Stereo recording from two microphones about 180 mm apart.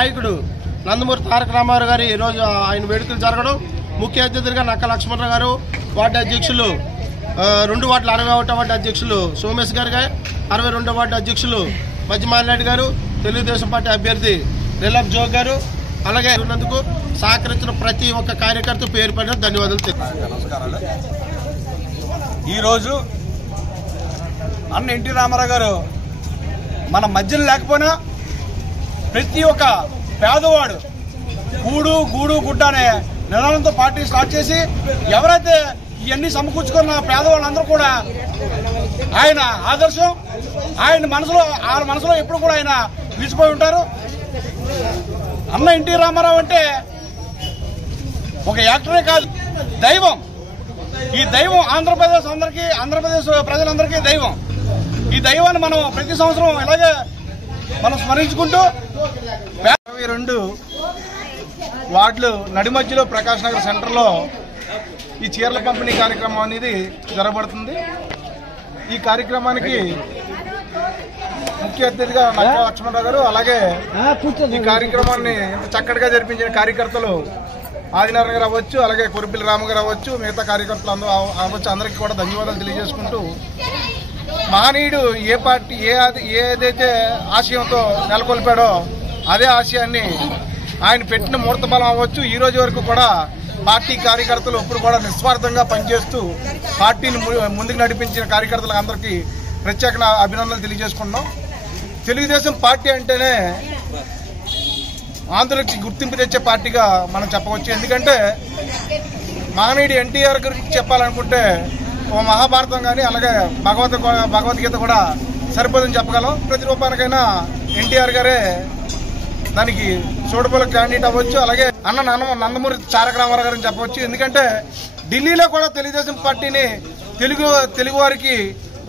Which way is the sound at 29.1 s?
5° left (ahead or behind).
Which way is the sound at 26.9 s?
Centre (ahead or behind).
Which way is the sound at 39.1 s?
Centre (ahead or behind).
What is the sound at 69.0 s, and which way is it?
Speech, 5° right (ahead or behind).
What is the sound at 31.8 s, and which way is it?
Speech, centre (ahead or behind).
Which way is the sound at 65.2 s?
Centre (ahead or behind).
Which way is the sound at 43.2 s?
Centre (ahead or behind).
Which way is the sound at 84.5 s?
5° right (ahead or behind).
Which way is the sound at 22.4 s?
Centre (ahead or behind).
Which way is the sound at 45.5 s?
Centre (ahead or behind).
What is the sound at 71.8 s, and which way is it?
Speech, 10° right (ahead or behind).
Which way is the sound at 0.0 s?
5° right (ahead or behind).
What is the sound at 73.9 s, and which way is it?
Speech, 45° left (ahead or behind).